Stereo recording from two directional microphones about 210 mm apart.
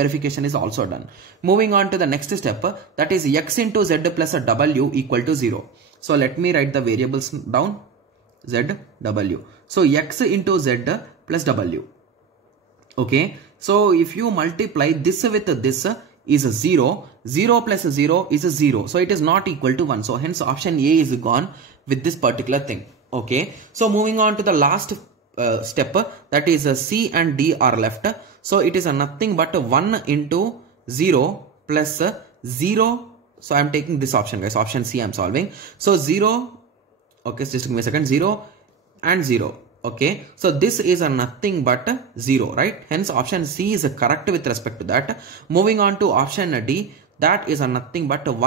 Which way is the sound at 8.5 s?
55° right (ahead or behind).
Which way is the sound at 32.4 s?
45° right (ahead or behind).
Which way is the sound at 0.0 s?
50° right (ahead or behind).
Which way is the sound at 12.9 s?
55° right (ahead or behind).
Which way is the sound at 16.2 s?
55° right (ahead or behind).